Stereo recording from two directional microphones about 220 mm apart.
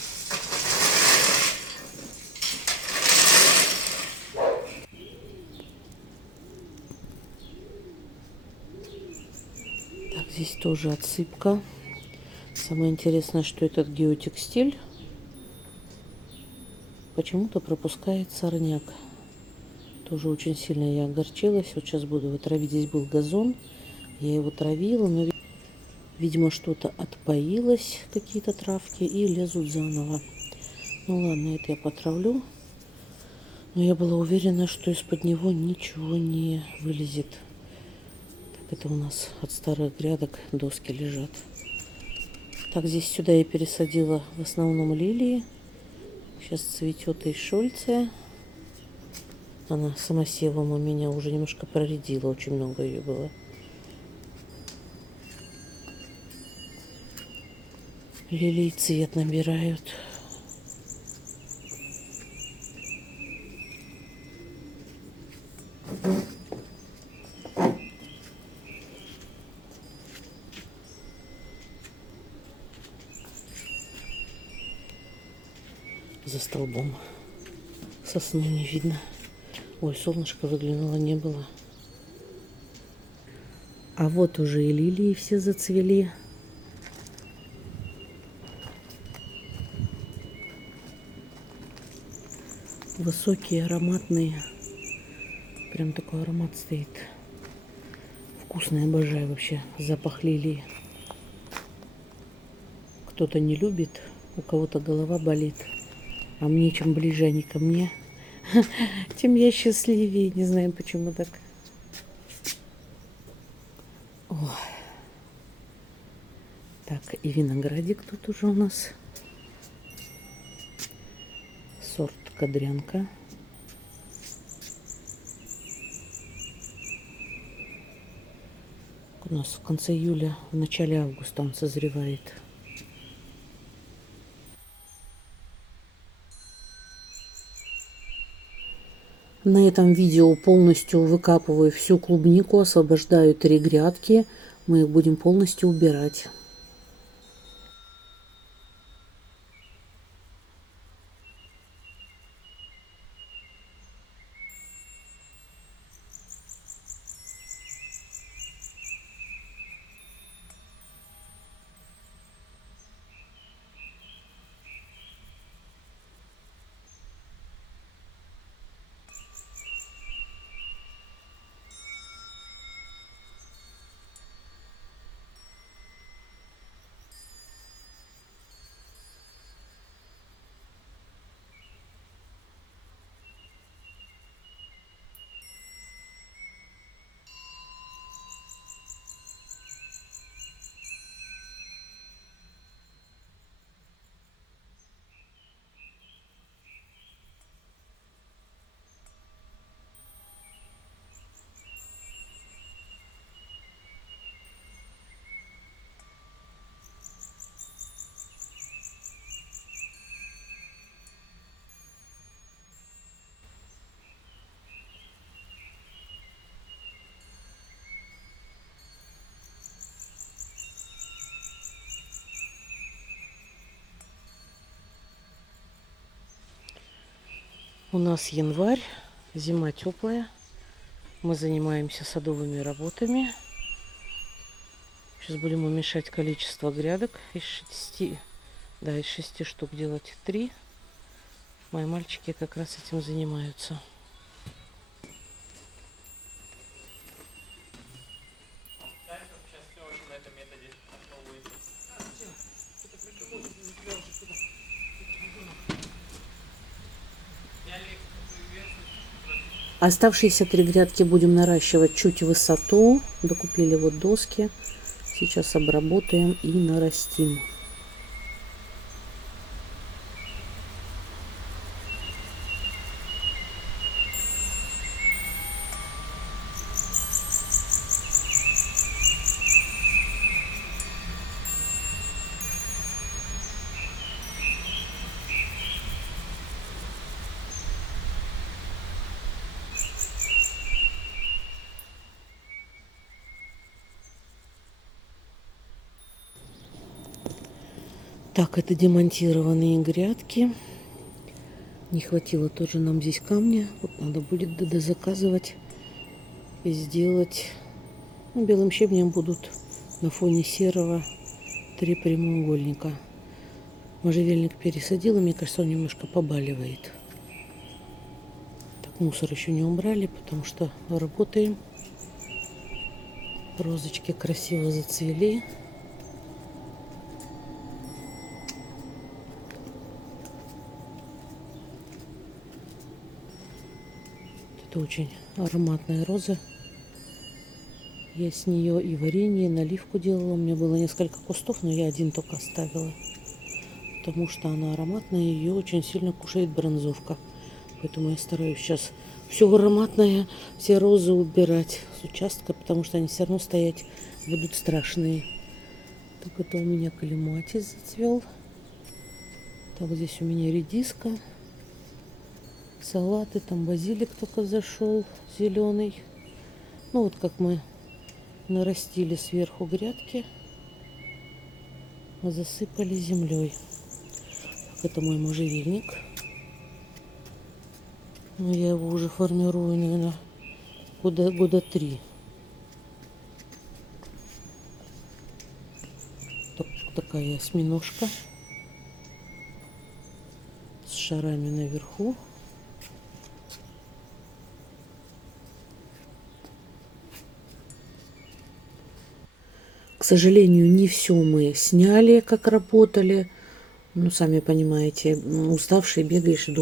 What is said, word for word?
Так, здесь тоже отсыпка. Самое интересное, что этот геотекстиль почему-то пропускает сорняк. Тоже очень сильно я огорчилась. Вот сейчас буду его травить. Здесь был газон. Я его травила, но, видимо, что-то отпоилось, какие-то травки, и лезут заново. Ну ладно, это я потравлю. Но я была уверена, что из-под него ничего не вылезет. Так, это у нас от старых грядок доски лежат. Так, здесь сюда я пересадила в основном лилии. Сейчас цветет и шольция. Она самосевом у меня уже немножко проредила. Очень много ее было. Лилии цвет набирают. За столбом сосну не видно. Ой, солнышко выглянуло, не было. А вот уже и лилии все зацвели. Высокие, ароматные. Прям такой аромат стоит. Вкусный, обожаю вообще запах лилии. Кто-то не любит, у кого-то голова болит. А мне, чем ближе они ко мне, тем я счастливее. Не знаю, почему так. Ой. Так, и виноградик тут уже у нас. Сорт кадрянка. У нас в конце июля, в начале августа он созревает. На этом видео полностью выкапываю всю клубнику, освобождаю три грядки. Мы их будем полностью убирать. У нас январь, зима теплая. Мы занимаемся садовыми работами. Сейчас будем уменьшать количество грядок. Из шести, да, из шести штук делать три. Мои мальчики как раз этим занимаются. Оставшиеся три грядки будем наращивать чуть в высоту. Докупили вот доски. Сейчас обработаем и нарастим. Так, это демонтированные грядки. Не хватило тоже нам здесь камня. Вот надо будет дозаказывать и сделать. Ну, белым щебнем будут на фоне серого три прямоугольника. Можжевельник пересадила, мне кажется, он немножко побаливает. Так, мусор еще не убрали, потому что работаем. Розочки красиво зацвели. Это очень ароматная роза. Я с нее и варенье, и наливку делала. У меня было несколько кустов, но я один только оставила. Потому что она ароматная, ее очень сильно кушает бронзовка. Поэтому я стараюсь сейчас все ароматное, все розы убирать с участка, потому что они все равно стоять будут страшные. Так, это у меня калиматис зацвел. Так, здесь у меня редиска. Салаты, там базилик только зашел, зеленый. Ну вот как мы нарастили сверху грядки, засыпали землей. Это мой можжевельник. Ну, я его уже формирую, наверное, года, года три. Так, такая осьминожка с шарами наверху. К сожалению, не все мы сняли, как работали. Ну, сами понимаете, уставший бегаешь.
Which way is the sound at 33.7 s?
5° right (ahead or behind).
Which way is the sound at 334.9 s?
Centre (ahead or behind).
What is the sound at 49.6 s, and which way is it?
Speech, centre (ahead or behind).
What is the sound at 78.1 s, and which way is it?
Speech, centre (ahead or behind).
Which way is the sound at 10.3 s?
Centre (ahead or behind).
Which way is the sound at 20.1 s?
Centre (ahead or behind).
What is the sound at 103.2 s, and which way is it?
Speech, 5° left (ahead or behind).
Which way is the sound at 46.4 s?
Centre (ahead or behind).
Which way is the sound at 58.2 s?
5° right (ahead or behind).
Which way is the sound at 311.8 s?
Centre (ahead or behind).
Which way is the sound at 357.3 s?
Centre (ahead or behind).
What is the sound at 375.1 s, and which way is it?
Speech, centre (ahead or behind).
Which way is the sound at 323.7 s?
Centre (ahead or behind).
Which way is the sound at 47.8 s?
Centre (ahead or behind).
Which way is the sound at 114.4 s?
10° left (ahead or behind).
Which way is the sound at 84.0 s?
5° left (ahead or behind).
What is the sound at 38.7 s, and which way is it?
Speech, centre (ahead or behind).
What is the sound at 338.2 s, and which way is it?
Speech, 5° right (ahead or behind).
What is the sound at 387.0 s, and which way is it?
Speech, centre (ahead or behind).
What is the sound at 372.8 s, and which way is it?
Speech, centre (ahead or behind).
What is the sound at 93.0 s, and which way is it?
Speech, 5° left (ahead or behind).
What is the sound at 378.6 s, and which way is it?
Speech, 5° left (ahead or behind).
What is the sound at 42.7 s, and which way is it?
Speech, centre (ahead or behind).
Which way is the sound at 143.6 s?
10° right (ahead or behind).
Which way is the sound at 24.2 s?
Centre (ahead or behind).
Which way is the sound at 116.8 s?
5° left (ahead or behind).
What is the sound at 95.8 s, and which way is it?
Speech, 5° left (ahead or behind).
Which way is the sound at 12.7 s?
Centre (ahead or behind).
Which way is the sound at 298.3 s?
Centre (ahead or behind).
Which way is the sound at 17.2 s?
Centre (ahead or behind).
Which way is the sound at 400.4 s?
10° right (ahead or behind).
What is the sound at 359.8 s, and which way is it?
Speech, centre (ahead or behind).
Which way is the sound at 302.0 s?
5° left (ahead or behind).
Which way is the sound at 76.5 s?
Centre (ahead or behind).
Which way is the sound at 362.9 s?
Centre (ahead or behind).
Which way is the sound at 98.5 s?
10° left (ahead or behind).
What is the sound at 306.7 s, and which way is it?
Speech, centre (ahead or behind).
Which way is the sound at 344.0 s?
Centre (ahead or behind).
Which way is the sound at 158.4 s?
20° left (ahead or behind).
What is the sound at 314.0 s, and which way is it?
Speech, centre (ahead or behind).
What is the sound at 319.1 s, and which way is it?
Speech, centre (ahead or behind).